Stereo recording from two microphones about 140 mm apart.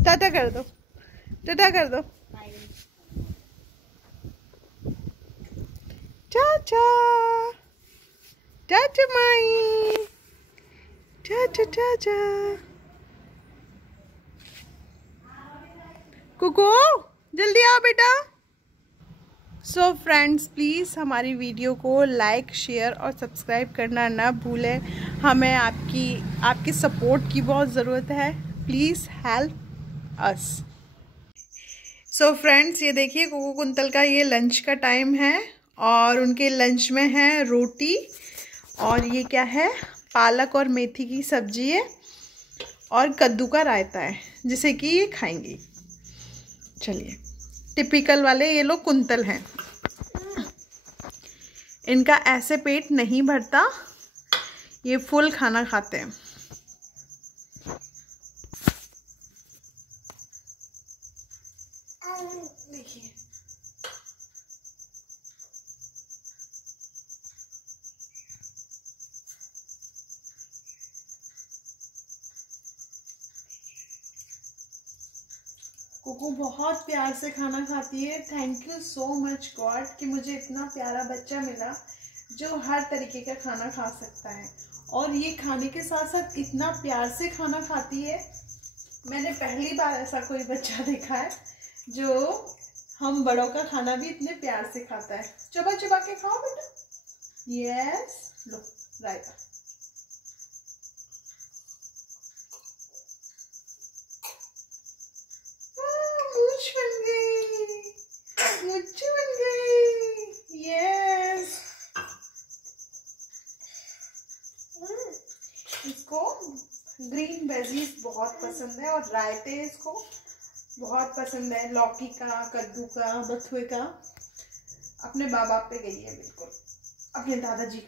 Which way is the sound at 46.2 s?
Centre (ahead or behind).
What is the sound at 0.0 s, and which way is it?
Speech, 15° left (ahead or behind).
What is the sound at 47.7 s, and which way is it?
A woman's voice, 5° right (ahead or behind).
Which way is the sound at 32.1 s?
10° left (ahead or behind).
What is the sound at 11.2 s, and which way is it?
Speech, 5° left (ahead or behind).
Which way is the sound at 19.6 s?
5° left (ahead or behind).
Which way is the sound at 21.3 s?
5° right (ahead or behind).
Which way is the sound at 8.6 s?
20° left (ahead or behind).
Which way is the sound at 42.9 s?
5° left (ahead or behind).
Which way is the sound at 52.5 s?
5° right (ahead or behind).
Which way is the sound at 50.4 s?
Centre (ahead or behind).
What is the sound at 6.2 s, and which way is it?
Speech, 20° left (ahead or behind).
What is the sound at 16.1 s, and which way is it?
A woman's voice, 10° left (ahead or behind).